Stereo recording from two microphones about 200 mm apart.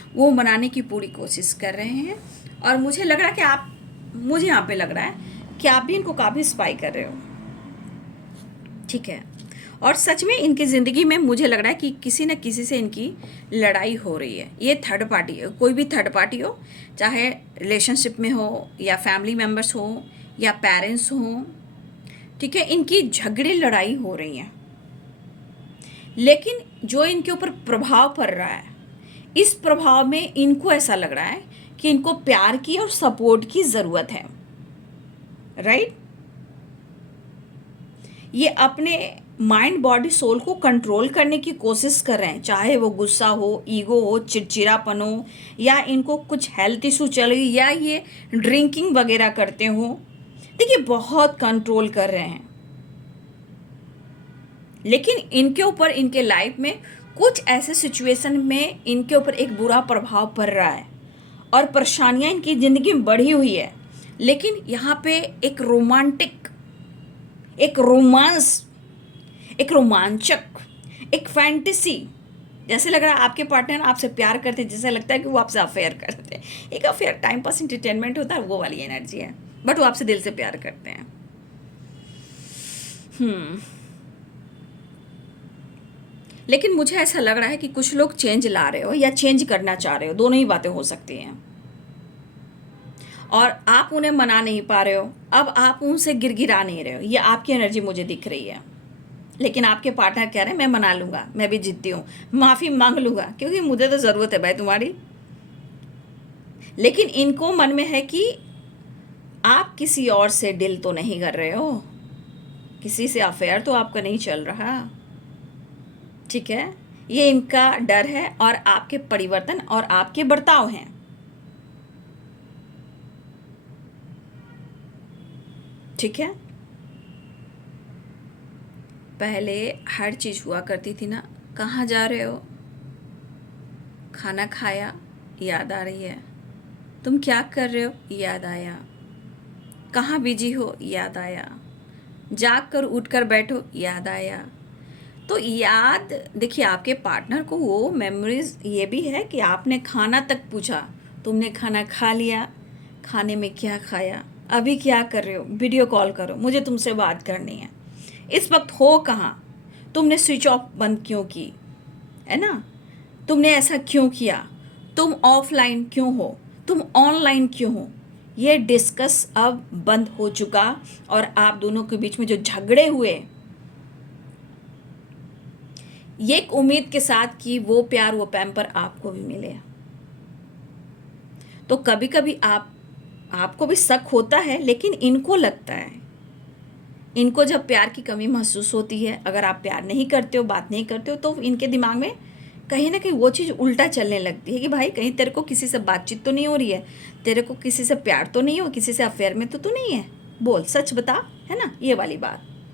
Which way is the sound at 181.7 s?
40° left (ahead or behind).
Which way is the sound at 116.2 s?
40° left (ahead or behind).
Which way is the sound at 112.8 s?
35° left (ahead or behind).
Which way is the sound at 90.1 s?
30° left (ahead or behind).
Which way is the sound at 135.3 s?
50° left (ahead or behind).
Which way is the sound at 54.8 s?
35° left (ahead or behind).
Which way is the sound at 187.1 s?
35° left (ahead or behind).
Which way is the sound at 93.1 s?
40° left (ahead or behind).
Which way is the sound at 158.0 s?
40° left (ahead or behind).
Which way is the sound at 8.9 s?
40° left (ahead or behind).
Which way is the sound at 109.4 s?
40° left (ahead or behind).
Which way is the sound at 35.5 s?
35° left (ahead or behind).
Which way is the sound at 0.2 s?
45° left (ahead or behind).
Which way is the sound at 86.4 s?
45° left (ahead or behind).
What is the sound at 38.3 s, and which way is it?
A woman's voice, 35° left (ahead or behind).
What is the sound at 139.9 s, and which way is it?
A woman's voice, 50° left (ahead or behind).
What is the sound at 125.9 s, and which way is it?
A woman's voice, 40° left (ahead or behind).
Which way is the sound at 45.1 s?
35° left (ahead or behind).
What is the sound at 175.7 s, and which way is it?
A woman's voice, 35° left (ahead or behind).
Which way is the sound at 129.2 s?
40° left (ahead or behind).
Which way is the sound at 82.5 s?
40° left (ahead or behind).